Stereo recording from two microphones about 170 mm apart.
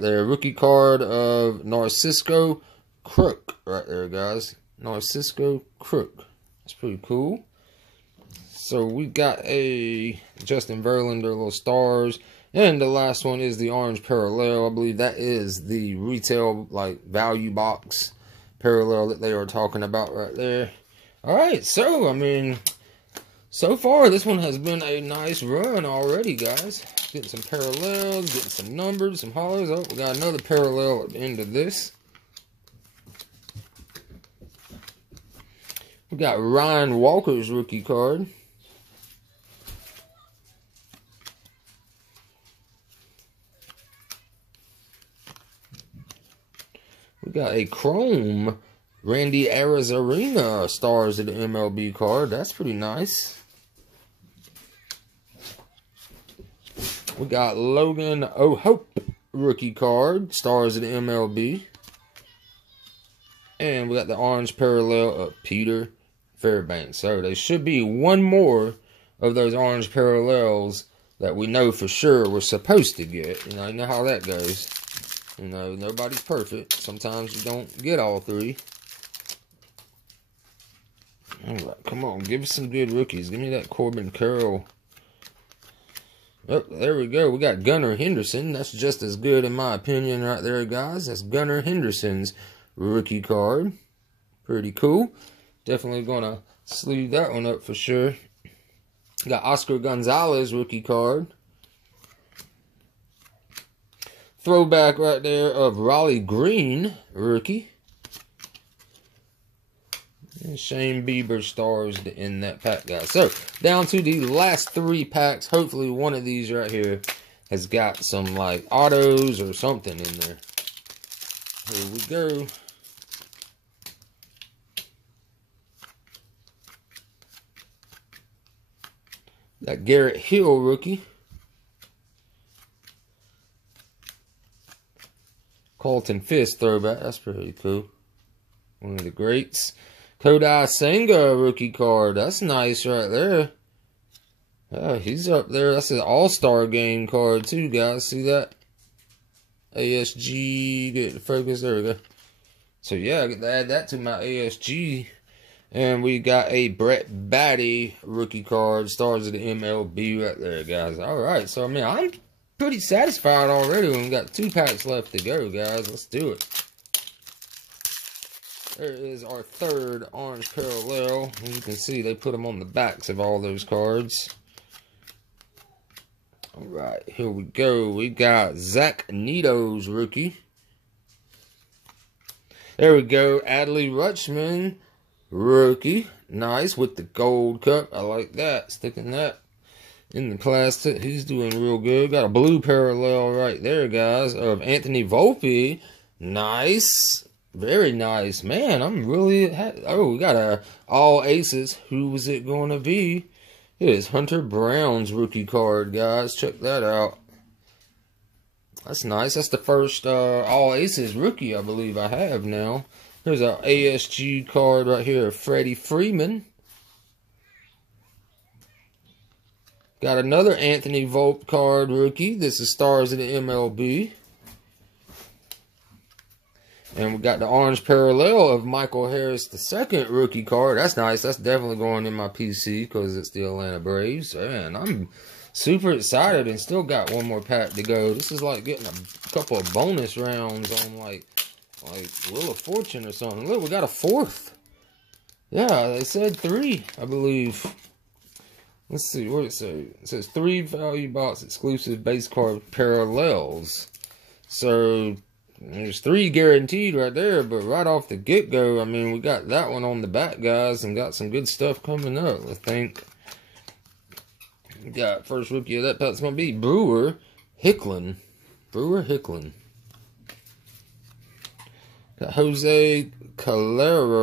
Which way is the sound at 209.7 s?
45° right (ahead or behind).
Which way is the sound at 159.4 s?
45° right (ahead or behind).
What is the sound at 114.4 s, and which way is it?
Speech, 35° right (ahead or behind).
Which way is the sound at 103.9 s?
40° right (ahead or behind).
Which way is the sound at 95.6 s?
50° right (ahead or behind).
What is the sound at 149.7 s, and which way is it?
Speech, 30° right (ahead or behind).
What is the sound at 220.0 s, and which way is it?
Speech, 40° right (ahead or behind).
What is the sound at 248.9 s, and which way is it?
Speech, 40° right (ahead or behind).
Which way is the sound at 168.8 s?
40° right (ahead or behind).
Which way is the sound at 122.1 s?
40° right (ahead or behind).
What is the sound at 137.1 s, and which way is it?
Speech, 25° right (ahead or behind).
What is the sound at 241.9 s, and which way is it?
Speech, 30° right (ahead or behind).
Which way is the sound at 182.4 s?
40° right (ahead or behind).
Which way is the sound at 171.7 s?
35° right (ahead or behind).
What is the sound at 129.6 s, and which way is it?
Speech, 35° right (ahead or behind).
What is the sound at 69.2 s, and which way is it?
Speech, 55° right (ahead or behind).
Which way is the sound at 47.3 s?
40° right (ahead or behind).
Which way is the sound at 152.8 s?
50° right (ahead or behind).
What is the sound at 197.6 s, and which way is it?
Speech, 30° right (ahead or behind).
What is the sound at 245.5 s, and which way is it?
Speech, 35° right (ahead or behind).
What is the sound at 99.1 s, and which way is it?
Speech, 40° right (ahead or behind).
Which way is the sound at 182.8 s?
40° right (ahead or behind).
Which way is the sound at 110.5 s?
50° right (ahead or behind).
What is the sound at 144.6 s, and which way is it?
Speech, 40° right (ahead or behind).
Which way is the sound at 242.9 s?
50° right (ahead or behind).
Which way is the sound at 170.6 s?
45° right (ahead or behind).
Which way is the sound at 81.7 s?
45° right (ahead or behind).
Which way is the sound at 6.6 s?
35° right (ahead or behind).